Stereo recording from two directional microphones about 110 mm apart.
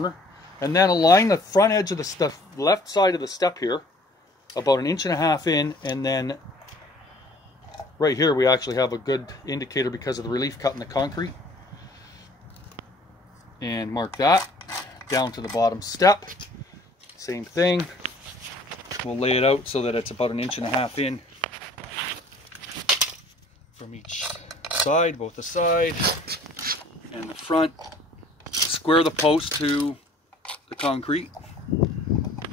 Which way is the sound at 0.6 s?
30° left (ahead or behind).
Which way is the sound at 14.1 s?
35° left (ahead or behind).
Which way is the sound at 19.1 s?
70° left (ahead or behind).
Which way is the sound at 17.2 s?
30° left (ahead or behind).